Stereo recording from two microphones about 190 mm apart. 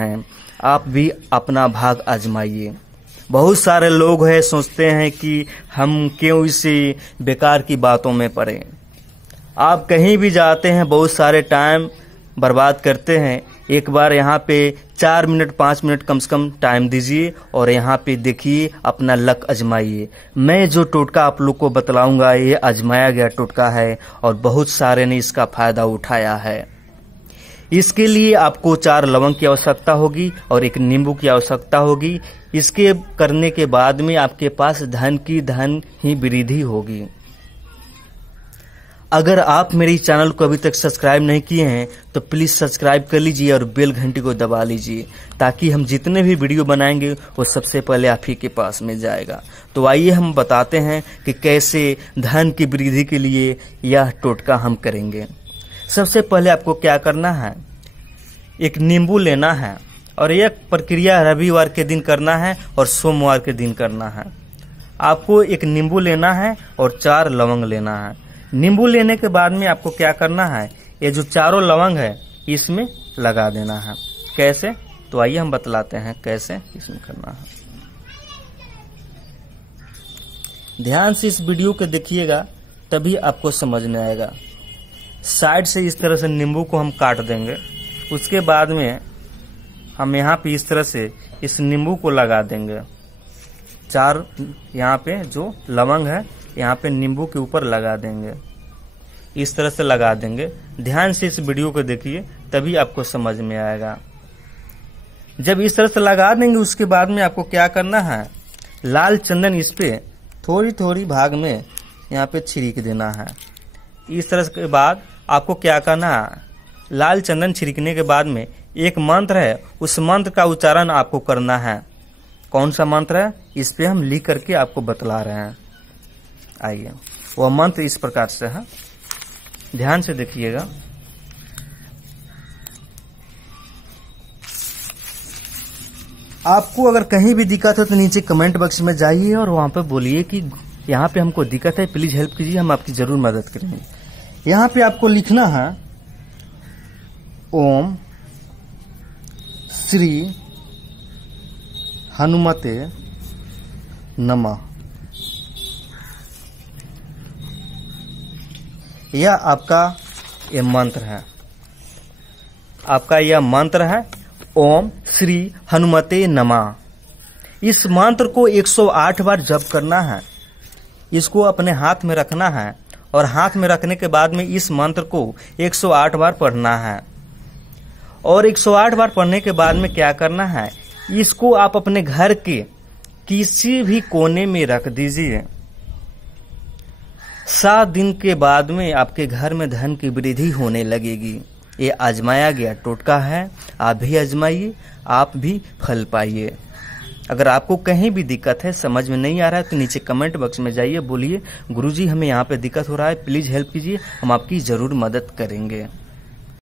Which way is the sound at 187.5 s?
Centre (ahead or behind).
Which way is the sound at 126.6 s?
10° right (ahead or behind).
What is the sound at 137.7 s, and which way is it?
Speech, 15° right (ahead or behind).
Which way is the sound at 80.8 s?
25° right (ahead or behind).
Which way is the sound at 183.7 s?
5° right (ahead or behind).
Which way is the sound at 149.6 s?
25° right (ahead or behind).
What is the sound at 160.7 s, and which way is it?
Speech, 5° right (ahead or behind).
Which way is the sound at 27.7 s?
Centre (ahead or behind).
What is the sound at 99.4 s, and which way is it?
A man's voice, centre (ahead or behind).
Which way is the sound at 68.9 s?
10° right (ahead or behind).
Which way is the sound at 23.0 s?
10° right (ahead or behind).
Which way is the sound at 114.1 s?
Centre (ahead or behind).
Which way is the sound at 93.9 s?
15° right (ahead or behind).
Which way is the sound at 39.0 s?
Centre (ahead or behind).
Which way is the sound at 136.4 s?
15° right (ahead or behind).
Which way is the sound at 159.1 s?
20° right (ahead or behind).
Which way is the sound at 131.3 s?
10° right (ahead or behind).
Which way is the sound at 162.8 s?
10° right (ahead or behind).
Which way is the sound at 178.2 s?
Centre (ahead or behind).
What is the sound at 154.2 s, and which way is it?
Speech, 15° right (ahead or behind).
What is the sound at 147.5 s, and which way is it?
Speech, 25° right (ahead or behind).